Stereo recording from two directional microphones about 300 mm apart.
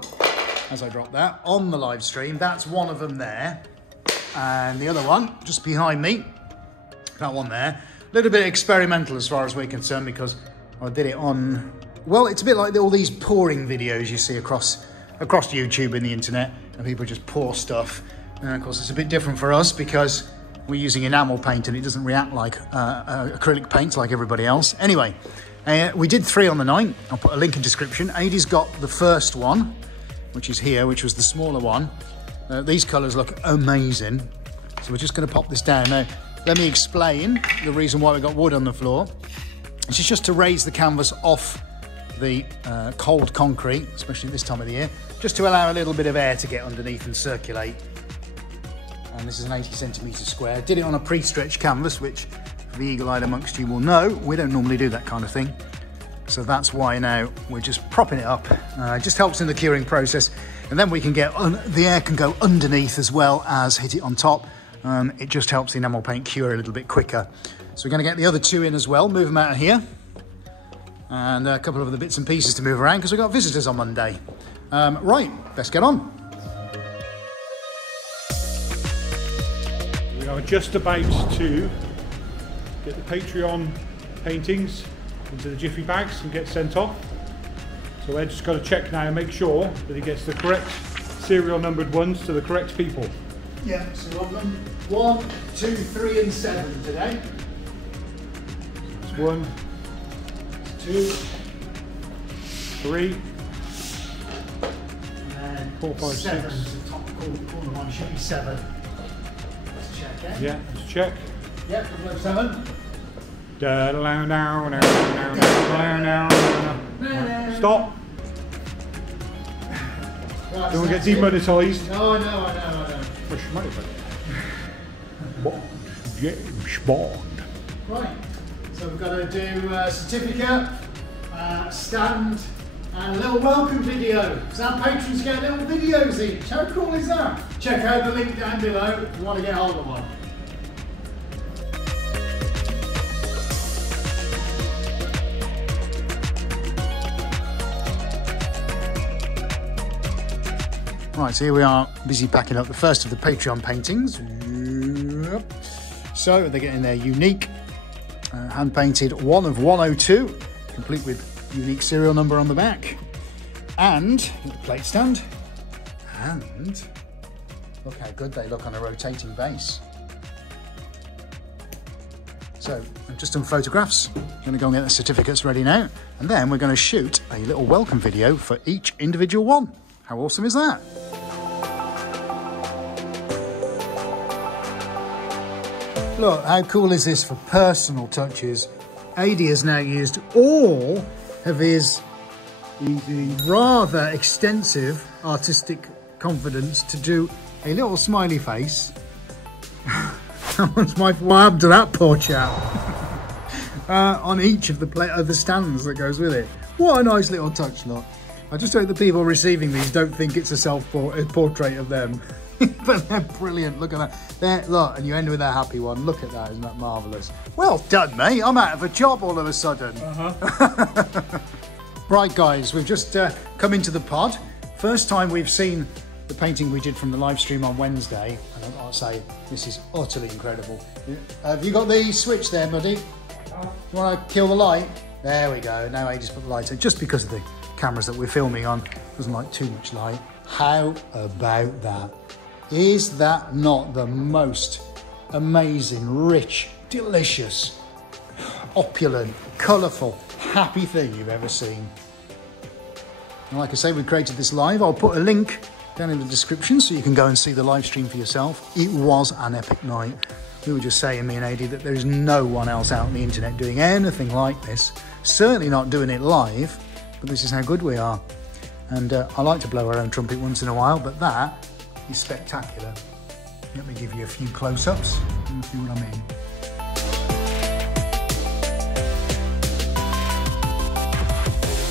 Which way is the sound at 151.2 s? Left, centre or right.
Centre.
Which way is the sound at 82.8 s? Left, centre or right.
Centre.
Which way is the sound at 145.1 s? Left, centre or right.
Centre.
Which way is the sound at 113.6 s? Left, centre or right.
Centre.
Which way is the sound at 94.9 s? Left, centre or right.
Centre.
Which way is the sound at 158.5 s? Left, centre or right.
Centre.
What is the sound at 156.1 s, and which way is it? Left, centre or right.
Speech, left.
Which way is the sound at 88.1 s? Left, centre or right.
Centre.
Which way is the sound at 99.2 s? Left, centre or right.
Centre.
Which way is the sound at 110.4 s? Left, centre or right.
Centre.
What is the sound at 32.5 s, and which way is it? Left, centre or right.
Speech, centre.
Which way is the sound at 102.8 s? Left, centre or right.
Centre.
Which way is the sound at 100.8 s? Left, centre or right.
Centre.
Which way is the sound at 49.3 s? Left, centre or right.
Centre.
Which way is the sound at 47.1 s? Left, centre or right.
Centre.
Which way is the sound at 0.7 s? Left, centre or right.
Left.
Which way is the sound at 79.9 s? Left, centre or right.
Centre.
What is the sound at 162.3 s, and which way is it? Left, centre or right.
Speech, left.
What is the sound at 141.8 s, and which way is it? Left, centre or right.
Music, centre.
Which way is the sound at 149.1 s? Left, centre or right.
Centre.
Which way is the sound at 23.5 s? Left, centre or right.
Centre.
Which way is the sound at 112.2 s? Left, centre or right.
Centre.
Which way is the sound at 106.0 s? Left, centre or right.
Centre.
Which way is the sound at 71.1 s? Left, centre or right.
Centre.